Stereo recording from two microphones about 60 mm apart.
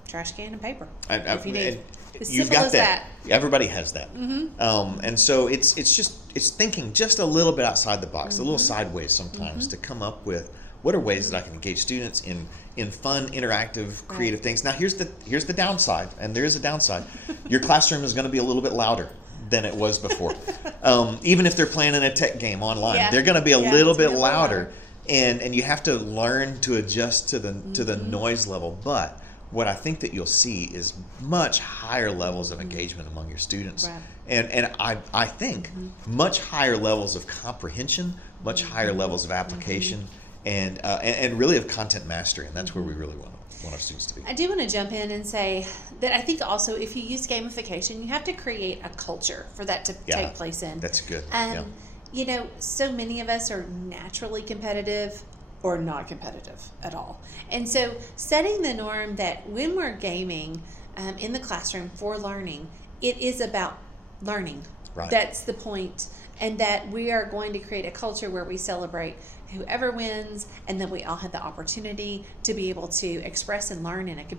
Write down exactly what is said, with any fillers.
trash can and paper. I, I, if you need. As You've got that. that. Everybody has that. Mm-hmm. Um, and so it's it's just it's thinking just a little bit outside the box, mm-hmm. a little sideways sometimes, mm-hmm. to come up with what are ways that I can engage students in in fun, interactive, creative right. things. Now here's the here's the downside, and there is a downside. Your classroom is going to be a little bit louder than it was before. um, even if they're playing in a tech game online, yeah. they're going to be a yeah, little bit louder, louder, and and you have to learn to adjust to the mm-hmm. to the noise level. But what I think that you'll see is much higher levels of engagement among your students, right. and and I I think mm-hmm. much higher levels of comprehension, much mm-hmm. higher levels of application, mm-hmm. and, uh, and and really of content mastery, and that's mm-hmm. where we really want want our students to be. I do want to jump in and say that I think also if you use gamification, you have to create a culture for that to yeah, take place in. That's good. And yeah. you know, so many of us are naturally competitive or not competitive at all. And so setting the norm that when we're gaming um, in the classroom for learning, it is about learning. Right. That's the point. And that we are going to create a culture where we celebrate whoever wins, and then we all have the opportunity to be able to express and learn in a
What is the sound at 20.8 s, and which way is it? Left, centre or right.
Speech, left.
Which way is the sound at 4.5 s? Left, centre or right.
Left.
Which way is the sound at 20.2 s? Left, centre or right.
Right.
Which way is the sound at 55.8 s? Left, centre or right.
Right.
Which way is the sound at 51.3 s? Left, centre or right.
Right.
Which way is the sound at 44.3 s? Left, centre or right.
Right.